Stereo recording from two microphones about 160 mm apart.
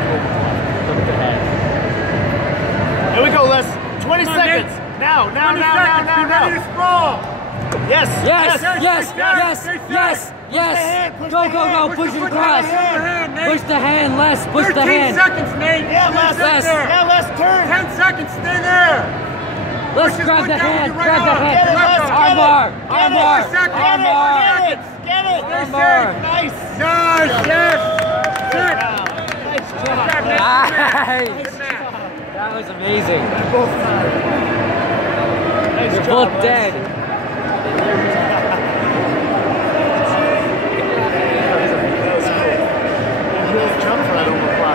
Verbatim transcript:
Look ahead. Here we go, Les. twenty on, seconds. Nate. Now, now, now, now, now, now. Yes. Yes. Yes. Yes. Yes. Yes. Yes. Go, go, go. Push it across. Push the hand, Les. Push the hand. thirteen seconds, Nate. Yeah, Les. Les. Now, Les, turn. ten seconds. Stay there. Let's grab the hand. Grab the hand. Armbar. Armbar. Armbar. Get it. Get it. Armbar. Nice. Nice. Yes. Good. Nice job. Nice. That was amazing. Both sides. Nice You're job, both Les. Dead. Jump right over.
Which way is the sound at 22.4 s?
40° left (ahead or behind).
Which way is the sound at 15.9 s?
45° left (ahead or behind).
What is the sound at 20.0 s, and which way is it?
A man's voice, 40° left (ahead or behind).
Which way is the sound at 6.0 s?
40° left (ahead or behind).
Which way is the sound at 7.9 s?
40° left (ahead or behind).